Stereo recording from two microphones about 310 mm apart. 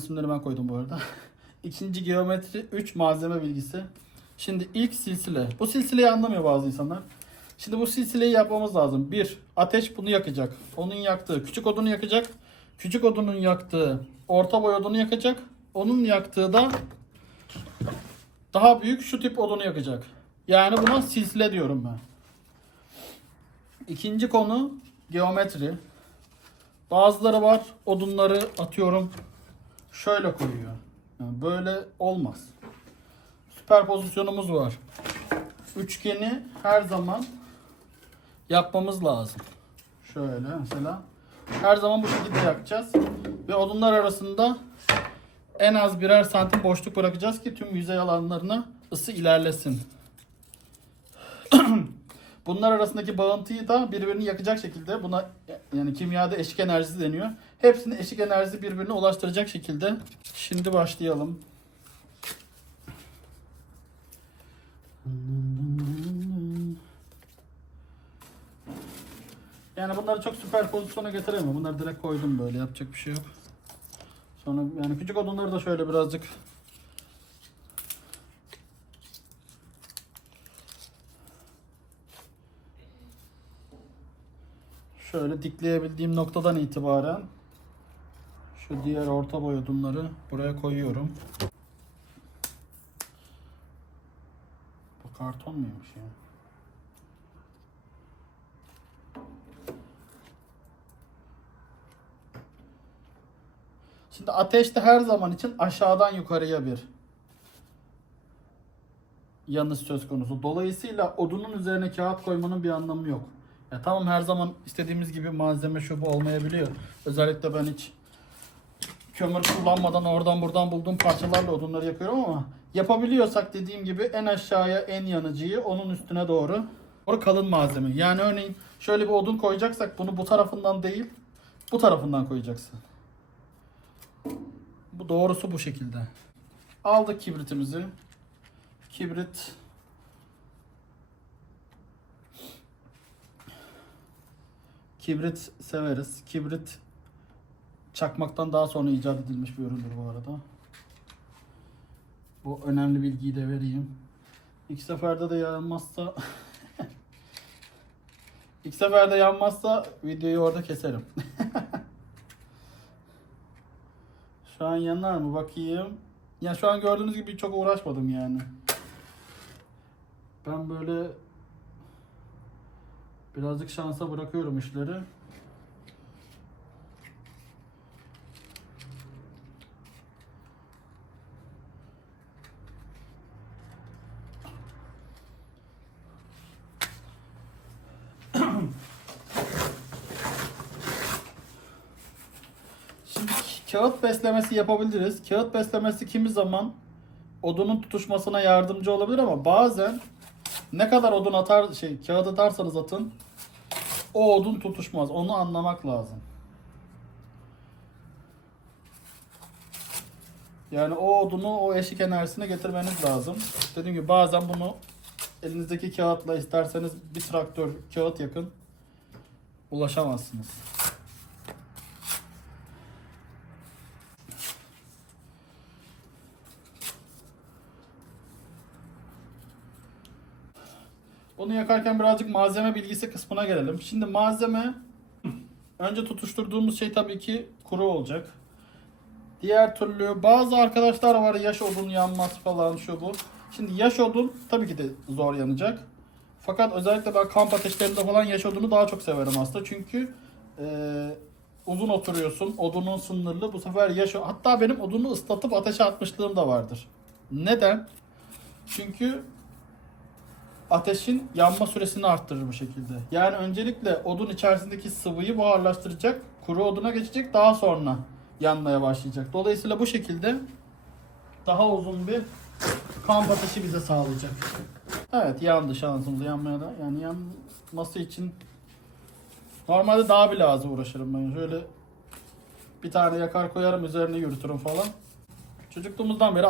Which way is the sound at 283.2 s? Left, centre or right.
Centre.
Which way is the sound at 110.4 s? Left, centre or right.
Centre.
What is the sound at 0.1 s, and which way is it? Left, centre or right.
Speech, centre.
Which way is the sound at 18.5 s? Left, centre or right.
Centre.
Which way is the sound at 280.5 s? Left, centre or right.
Centre.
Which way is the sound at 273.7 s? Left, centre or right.
Right.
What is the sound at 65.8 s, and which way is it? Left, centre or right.
Music, centre.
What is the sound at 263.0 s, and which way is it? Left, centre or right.
Speech, centre.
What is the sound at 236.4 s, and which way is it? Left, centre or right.
Speech, right.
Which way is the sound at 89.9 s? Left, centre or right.
Right.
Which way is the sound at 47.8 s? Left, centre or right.
Centre.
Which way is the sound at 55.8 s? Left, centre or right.
Centre.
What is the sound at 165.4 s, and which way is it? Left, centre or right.
Speech, centre.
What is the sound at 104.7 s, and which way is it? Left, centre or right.
Speech, centre.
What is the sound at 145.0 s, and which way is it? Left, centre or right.
Speech, centre.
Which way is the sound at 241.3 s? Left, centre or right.
Centre.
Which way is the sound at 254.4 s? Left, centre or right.
Centre.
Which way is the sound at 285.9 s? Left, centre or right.
Right.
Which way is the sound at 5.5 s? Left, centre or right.
Centre.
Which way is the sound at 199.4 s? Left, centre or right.
Centre.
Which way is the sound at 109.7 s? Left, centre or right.
Centre.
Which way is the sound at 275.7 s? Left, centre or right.
Right.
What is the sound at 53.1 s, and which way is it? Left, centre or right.
Speech, centre.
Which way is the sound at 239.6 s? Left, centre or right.
Centre.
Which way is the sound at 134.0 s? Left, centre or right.
Centre.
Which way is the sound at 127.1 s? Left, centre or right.
Right.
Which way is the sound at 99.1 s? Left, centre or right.
Centre.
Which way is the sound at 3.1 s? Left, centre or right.
Centre.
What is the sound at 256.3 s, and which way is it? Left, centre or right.
Speech, centre.